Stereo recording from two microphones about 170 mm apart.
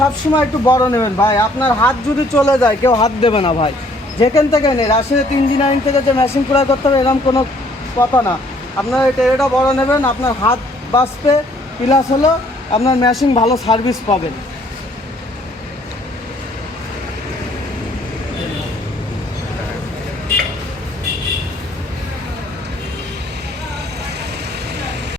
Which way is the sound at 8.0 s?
15° left (ahead or behind).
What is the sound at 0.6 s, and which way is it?
Speech, 20° left (ahead or behind).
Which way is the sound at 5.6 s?
35° left (ahead or behind).